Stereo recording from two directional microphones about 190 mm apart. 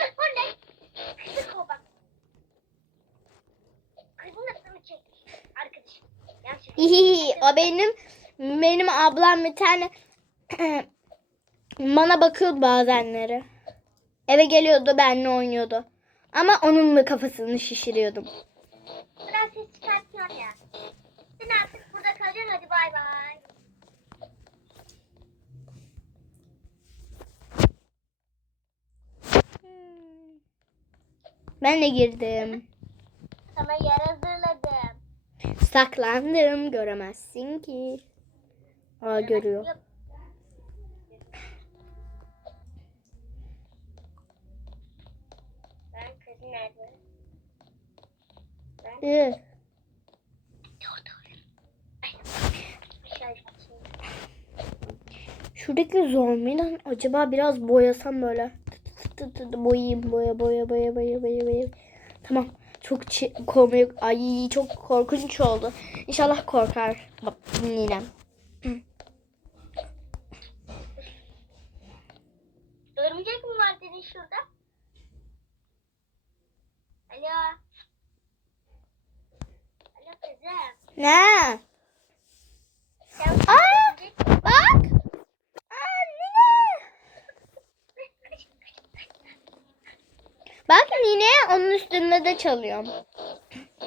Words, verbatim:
Oley. Sık o bak. Kızın nasıl çek. Arkadaşım. Hihi o benim benim ablam bir tane bana bakıyordu bazenleri. Eve geliyordu benimle oynuyordu. Ama onunla kafasını şişiriyordum. Biraz ses çıkartıyor ya. Sen artık burada kalacaksın, hadi bay bay. Hmm. Ben de girdim. Sana yer hazırladım. Saklandım, göremezsin ki. Aa, görüyor. Ben kız nerede? Ben. Ee. Şuradaki zombiden acaba biraz boyasam böyle. Tı tı tı, boyayayım, boya boya boya boya boya boya. Tamam. Çok komik. Ay çok korkunç oldu. İnşallah korkar Ninem. Örümcek mi var dedin şurada? Alo. Alo kızım. Ne? Aa, bak. Aa, Nine. Bak Nine, onun üstünde de çalıyorum.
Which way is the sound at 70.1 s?
20° left (ahead or behind).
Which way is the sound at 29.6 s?
5° left (ahead or behind).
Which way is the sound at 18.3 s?
50° left (ahead or behind).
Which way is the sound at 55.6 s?
5° left (ahead or behind).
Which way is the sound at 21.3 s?
50° right (ahead or behind).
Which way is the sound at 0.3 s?
45° left (ahead or behind).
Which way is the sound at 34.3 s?
50° right (ahead or behind).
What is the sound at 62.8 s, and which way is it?
A woman's voice, 10° left (ahead or behind).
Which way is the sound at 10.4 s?
5° left (ahead or behind).